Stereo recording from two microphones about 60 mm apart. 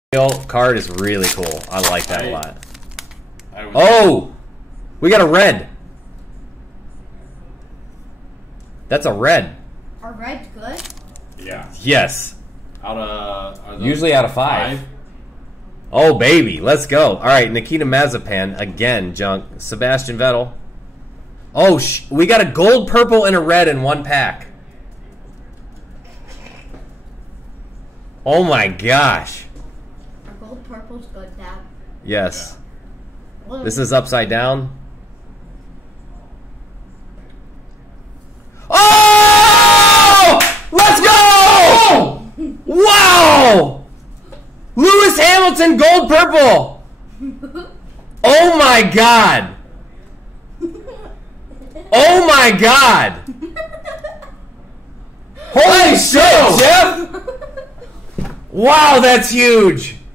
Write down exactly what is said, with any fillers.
card is really cool. I like that I, a lot. I oh! We got a red. That's a red. Are red good? Yeah. Yes. Out of usually out of five. five. Oh baby, let's go. All right, Nikita Mazepan again. Junk. Sebastian Vettel. Oh, sh we got a gold, purple, and a red in one pack. Oh my gosh. Are gold, purple's good, Dad? Yes. Yeah. This is upside down. Oh! Let's go! Wow! Lewis Hamilton, gold, purple. Oh my God! Oh my God! Holy shit, Jeff! Wow, that's huge!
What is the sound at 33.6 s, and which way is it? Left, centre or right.
A man's voice, left.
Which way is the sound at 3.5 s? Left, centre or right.
Left.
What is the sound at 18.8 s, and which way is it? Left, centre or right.
Speech, left.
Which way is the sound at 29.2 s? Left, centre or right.
Left.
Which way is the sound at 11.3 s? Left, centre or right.
Left.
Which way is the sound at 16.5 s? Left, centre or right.
Left.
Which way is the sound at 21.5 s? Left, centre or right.
Left.